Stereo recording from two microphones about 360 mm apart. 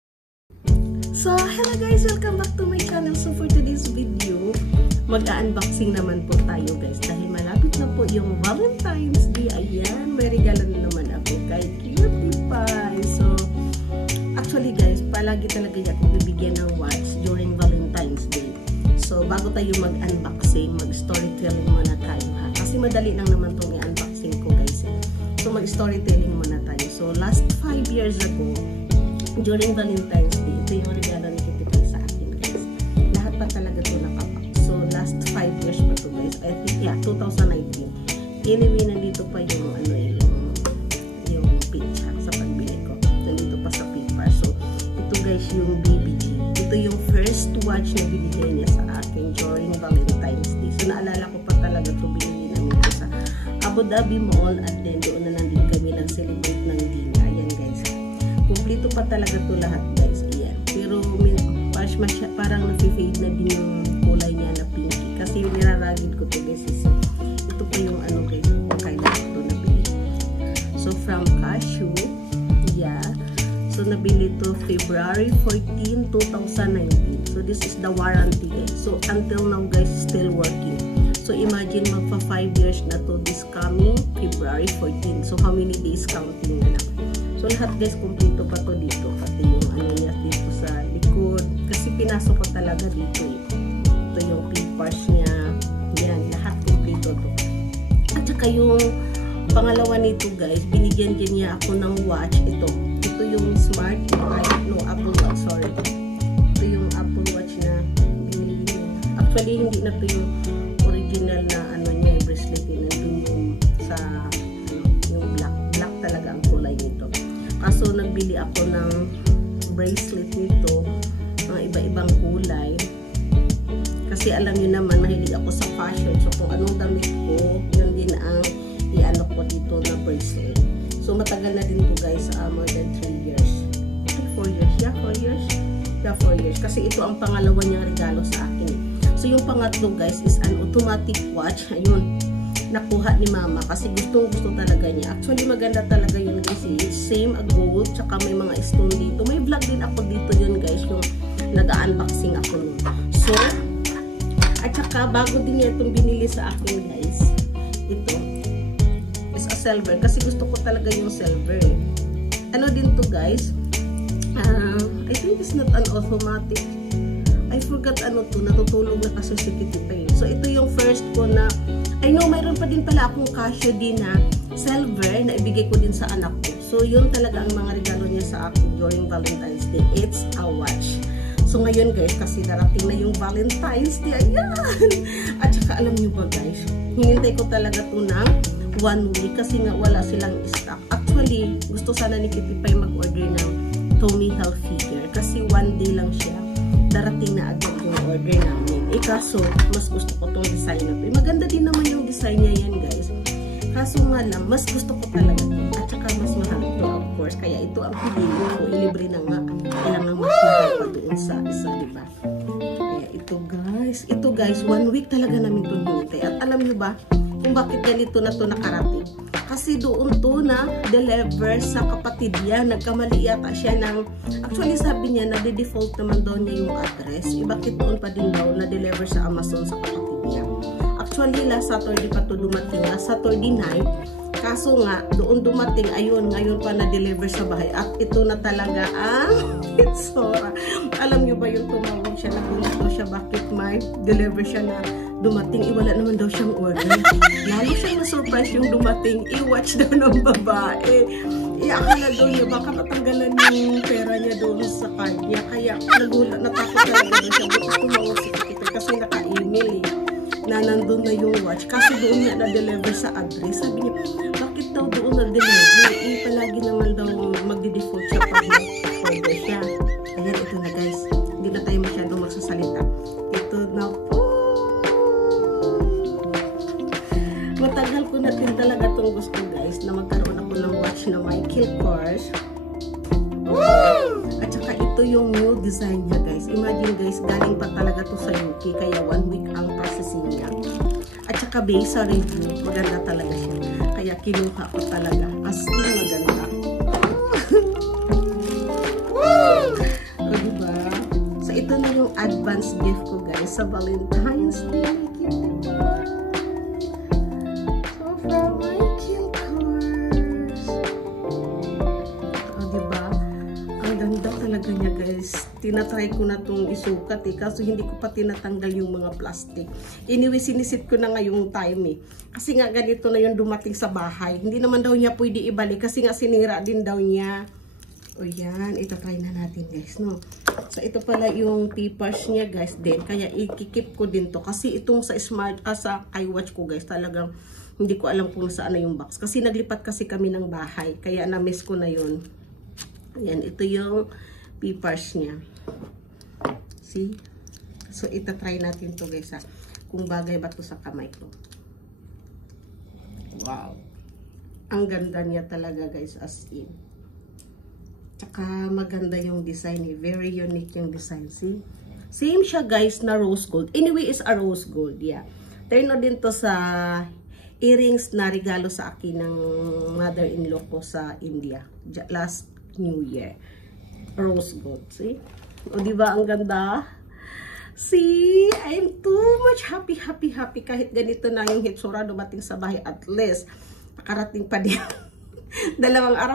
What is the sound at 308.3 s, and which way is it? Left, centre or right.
Music, centre.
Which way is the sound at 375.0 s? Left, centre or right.
Left.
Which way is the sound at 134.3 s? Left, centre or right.
Centre.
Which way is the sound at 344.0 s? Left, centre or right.
Centre.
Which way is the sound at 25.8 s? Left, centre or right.
Centre.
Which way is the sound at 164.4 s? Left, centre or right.
Centre.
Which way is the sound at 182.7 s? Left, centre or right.
Centre.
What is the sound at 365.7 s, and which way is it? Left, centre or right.
Speech, centre.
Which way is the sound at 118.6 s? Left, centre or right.
Centre.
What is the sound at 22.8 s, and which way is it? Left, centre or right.
Speech, centre.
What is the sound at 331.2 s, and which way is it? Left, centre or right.
A woman's voice, centre.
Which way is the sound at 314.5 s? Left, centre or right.
Centre.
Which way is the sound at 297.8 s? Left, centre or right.
Centre.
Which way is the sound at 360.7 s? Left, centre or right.
Centre.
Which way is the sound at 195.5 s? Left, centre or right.
Centre.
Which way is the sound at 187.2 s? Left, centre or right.
Centre.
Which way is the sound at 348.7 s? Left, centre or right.
Centre.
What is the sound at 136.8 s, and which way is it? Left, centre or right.
Music, centre.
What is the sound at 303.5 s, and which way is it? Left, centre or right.
Speech, centre.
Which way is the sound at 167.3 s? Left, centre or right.
Centre.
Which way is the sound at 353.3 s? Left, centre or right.
Centre.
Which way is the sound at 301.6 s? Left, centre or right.
Centre.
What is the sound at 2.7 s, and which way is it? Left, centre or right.
Music, centre.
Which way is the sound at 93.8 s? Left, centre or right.
Centre.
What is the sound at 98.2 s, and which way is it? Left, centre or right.
Speech, centre.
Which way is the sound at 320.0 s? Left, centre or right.
Centre.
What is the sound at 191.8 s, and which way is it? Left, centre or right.
Speech, centre.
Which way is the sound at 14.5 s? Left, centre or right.
Centre.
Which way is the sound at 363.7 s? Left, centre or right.
Centre.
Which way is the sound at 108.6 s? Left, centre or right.
Centre.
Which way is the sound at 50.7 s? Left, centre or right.
Centre.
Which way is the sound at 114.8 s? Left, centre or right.
Centre.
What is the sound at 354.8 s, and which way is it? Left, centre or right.
Speech, centre.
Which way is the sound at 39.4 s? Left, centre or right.
Centre.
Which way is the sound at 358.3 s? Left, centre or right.
Centre.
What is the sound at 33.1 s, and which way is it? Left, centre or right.
Music, centre.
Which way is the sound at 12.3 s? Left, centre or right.
Centre.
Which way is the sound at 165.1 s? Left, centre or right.
Centre.